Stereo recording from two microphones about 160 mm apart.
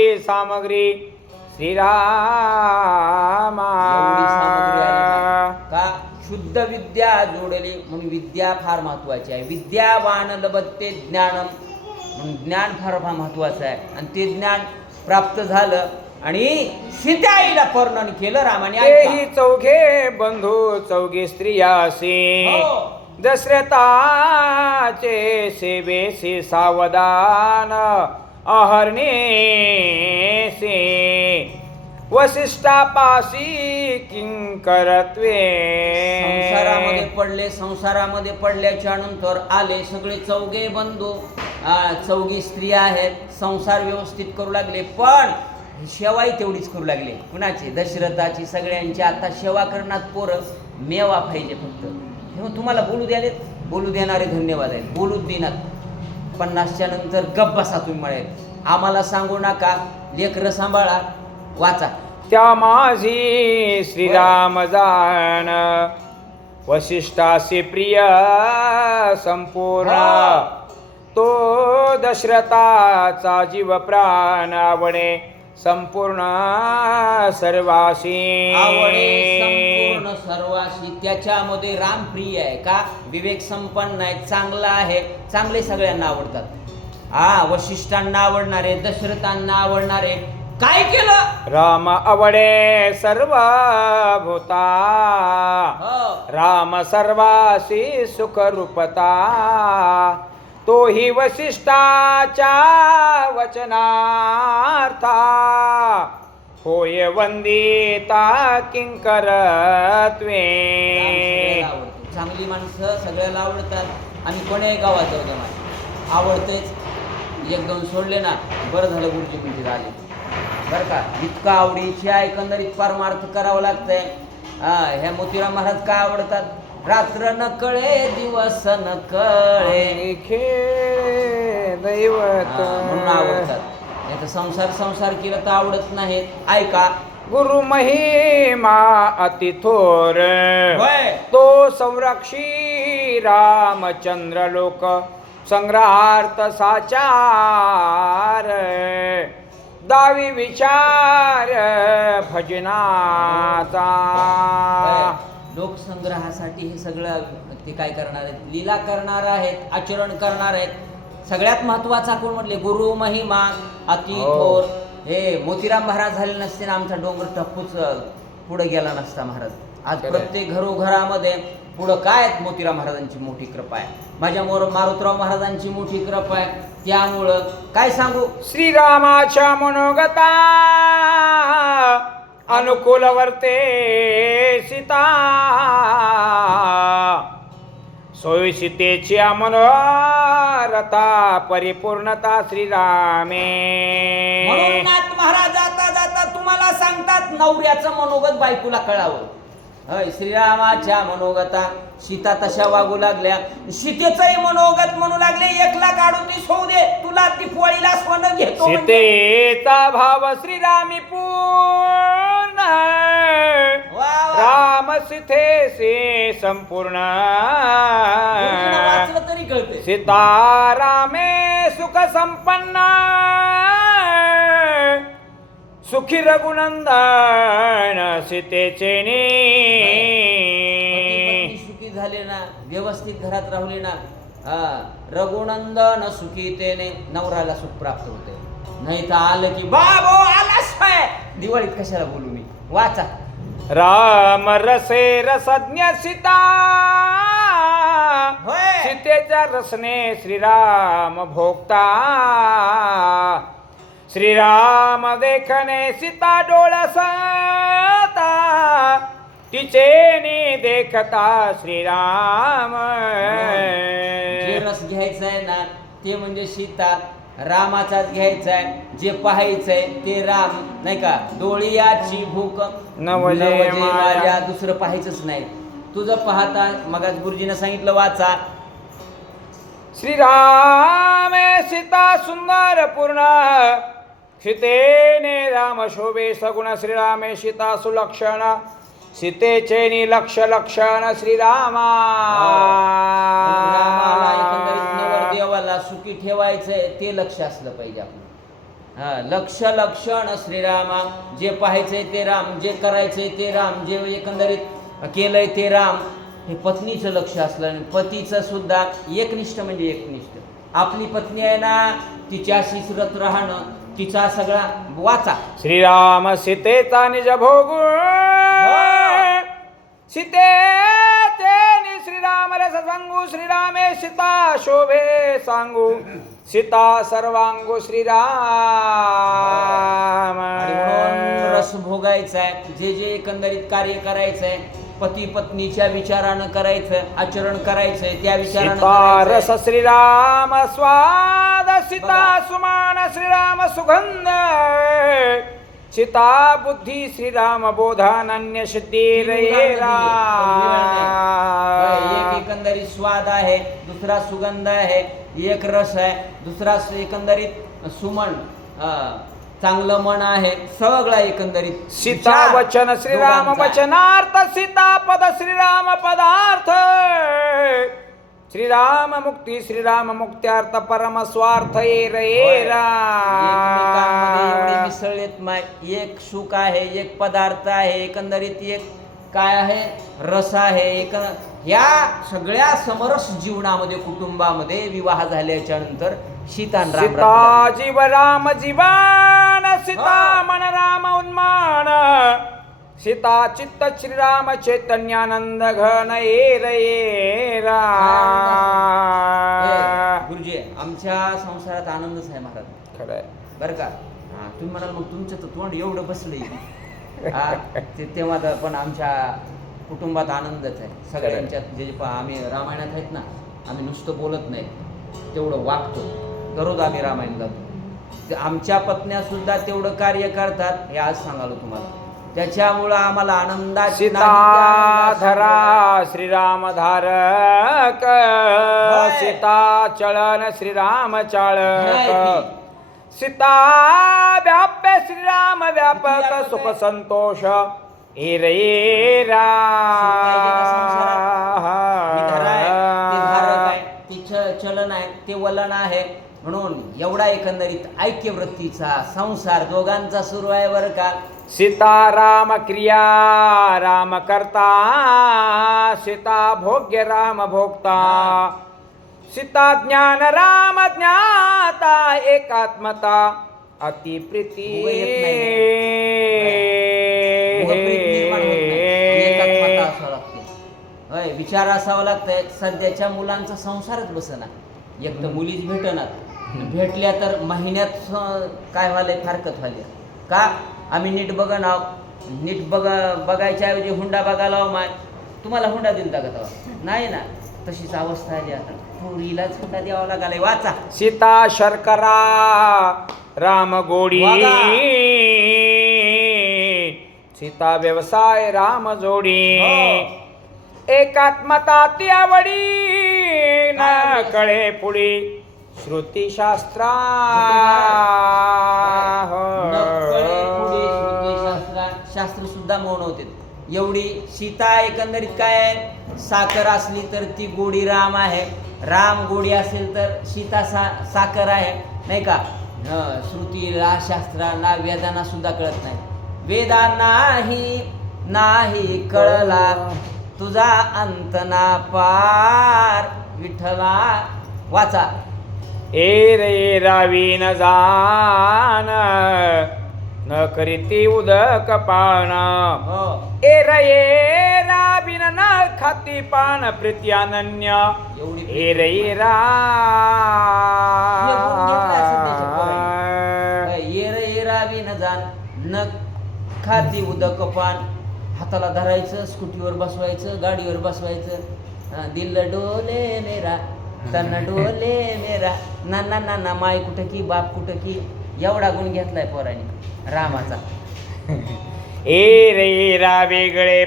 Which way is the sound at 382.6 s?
25° right (ahead or behind).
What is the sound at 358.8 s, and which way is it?
Music, 25° right (ahead or behind).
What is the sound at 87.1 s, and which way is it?
Speech, 25° right (ahead or behind).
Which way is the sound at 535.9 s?
10° left (ahead or behind).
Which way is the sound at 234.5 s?
25° right (ahead or behind).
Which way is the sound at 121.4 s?
15° right (ahead or behind).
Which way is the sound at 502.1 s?
10° left (ahead or behind).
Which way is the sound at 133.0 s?
25° right (ahead or behind).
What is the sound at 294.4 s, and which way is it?
Music, 10° left (ahead or behind).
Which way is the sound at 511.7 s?
30° right (ahead or behind).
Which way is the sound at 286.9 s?
10° left (ahead or behind).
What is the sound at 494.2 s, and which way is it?
A man's voice, 25° right (ahead or behind).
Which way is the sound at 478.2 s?
20° right (ahead or behind).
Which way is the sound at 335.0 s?
20° right (ahead or behind).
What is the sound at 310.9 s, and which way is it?
Speech, 20° right (ahead or behind).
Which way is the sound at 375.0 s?
15° right (ahead or behind).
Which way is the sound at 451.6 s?
10° left (ahead or behind).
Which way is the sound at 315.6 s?
10° left (ahead or behind).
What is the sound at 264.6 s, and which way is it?
A man's voice, 30° right (ahead or behind).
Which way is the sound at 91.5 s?
10° left (ahead or behind).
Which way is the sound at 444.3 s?
25° right (ahead or behind).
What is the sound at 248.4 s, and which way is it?
Music, 25° right (ahead or behind).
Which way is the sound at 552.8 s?
10° left (ahead or behind).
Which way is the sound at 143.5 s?
10° left (ahead or behind).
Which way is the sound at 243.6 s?
10° left (ahead or behind).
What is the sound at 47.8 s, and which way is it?
A man's voice, 20° right (ahead or behind).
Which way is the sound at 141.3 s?
10° left (ahead or behind).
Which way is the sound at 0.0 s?
5° left (ahead or behind).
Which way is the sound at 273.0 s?
10° left (ahead or behind).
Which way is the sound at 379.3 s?
25° right (ahead or behind).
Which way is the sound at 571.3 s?
10° left (ahead or behind).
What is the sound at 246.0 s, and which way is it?
Female singing, 10° left (ahead or behind).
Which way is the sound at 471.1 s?
25° right (ahead or behind).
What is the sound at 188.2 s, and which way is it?
Speech, 5° left (ahead or behind).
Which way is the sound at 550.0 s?
10° left (ahead or behind).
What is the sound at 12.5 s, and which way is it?
A man's voice, 10° right (ahead or behind).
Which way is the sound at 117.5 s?
25° right (ahead or behind).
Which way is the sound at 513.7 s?
25° right (ahead or behind).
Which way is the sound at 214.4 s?
10° left (ahead or behind).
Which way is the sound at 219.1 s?
25° right (ahead or behind).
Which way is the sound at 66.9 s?
10° left (ahead or behind).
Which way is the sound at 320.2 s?
10° left (ahead or behind).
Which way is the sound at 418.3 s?
25° right (ahead or behind).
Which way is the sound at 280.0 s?
10° left (ahead or behind).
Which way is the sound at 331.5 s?
25° right (ahead or behind).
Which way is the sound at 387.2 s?
10° left (ahead or behind).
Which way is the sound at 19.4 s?
10° left (ahead or behind).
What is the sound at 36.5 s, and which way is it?
Speech, 25° right (ahead or behind).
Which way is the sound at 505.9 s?
10° left (ahead or behind).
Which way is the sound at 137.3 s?
10° left (ahead or behind).